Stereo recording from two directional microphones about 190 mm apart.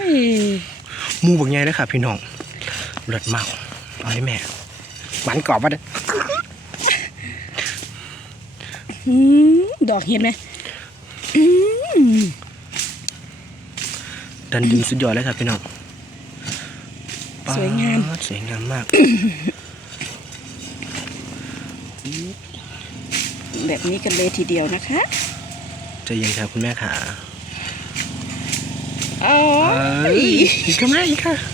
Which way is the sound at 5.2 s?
5° left (ahead or behind).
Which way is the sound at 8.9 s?
45° left (ahead or behind).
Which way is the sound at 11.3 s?
50° left (ahead or behind).